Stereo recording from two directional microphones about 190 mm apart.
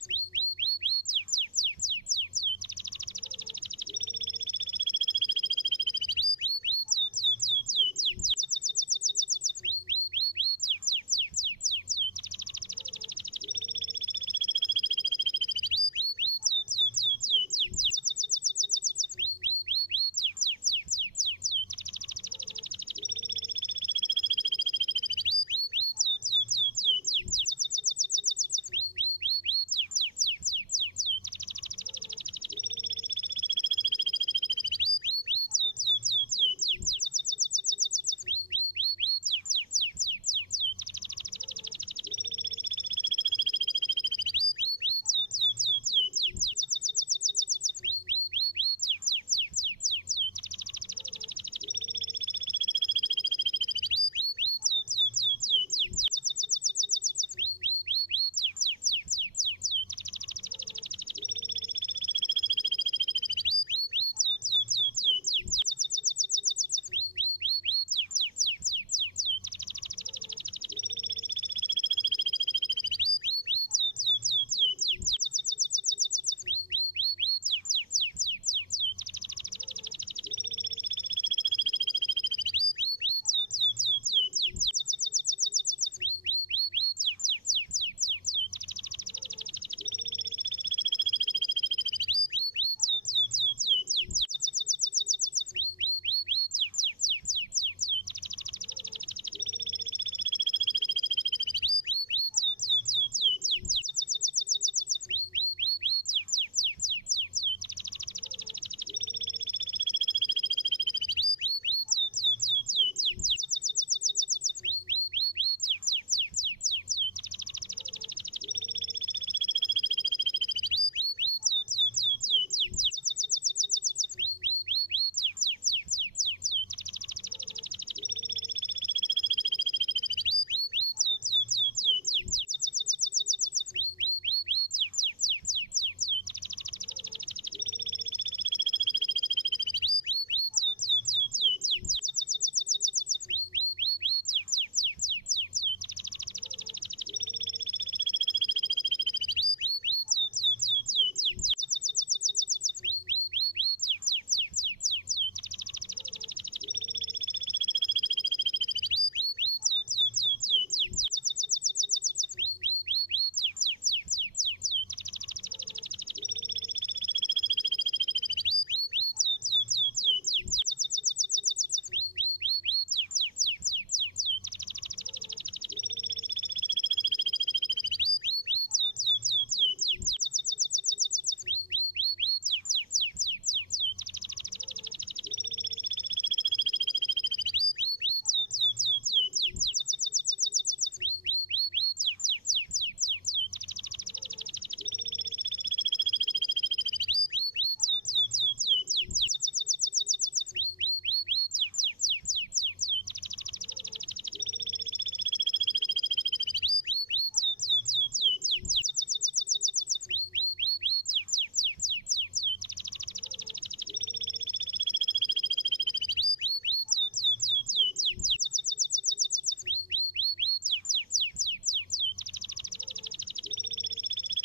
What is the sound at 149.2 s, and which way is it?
Bird, 20° right (ahead or behind).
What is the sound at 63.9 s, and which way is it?
Squawk, 25° right (ahead or behind).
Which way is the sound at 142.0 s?
20° right (ahead or behind).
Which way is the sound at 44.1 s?
20° right (ahead or behind).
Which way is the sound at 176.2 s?
25° right (ahead or behind).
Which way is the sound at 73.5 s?
25° right (ahead or behind).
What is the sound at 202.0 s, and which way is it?
Music, 20° right (ahead or behind).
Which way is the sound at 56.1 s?
20° right (ahead or behind).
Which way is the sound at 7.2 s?
25° right (ahead or behind).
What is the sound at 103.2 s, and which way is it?
Bird, 30° right (ahead or behind).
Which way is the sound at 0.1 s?
25° right (ahead or behind).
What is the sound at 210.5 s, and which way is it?
Music, 25° right (ahead or behind).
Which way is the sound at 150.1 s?
25° right (ahead or behind).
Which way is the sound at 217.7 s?
30° right (ahead or behind).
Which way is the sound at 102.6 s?
25° right (ahead or behind).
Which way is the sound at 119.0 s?
25° right (ahead or behind).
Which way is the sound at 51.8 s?
25° right (ahead or behind).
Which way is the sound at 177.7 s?
20° right (ahead or behind).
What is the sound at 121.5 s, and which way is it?
Squawk, 25° right (ahead or behind).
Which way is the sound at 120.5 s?
20° right (ahead or behind).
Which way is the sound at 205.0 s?
25° right (ahead or behind).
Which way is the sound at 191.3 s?
20° right (ahead or behind).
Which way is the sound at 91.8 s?
20° right (ahead or behind).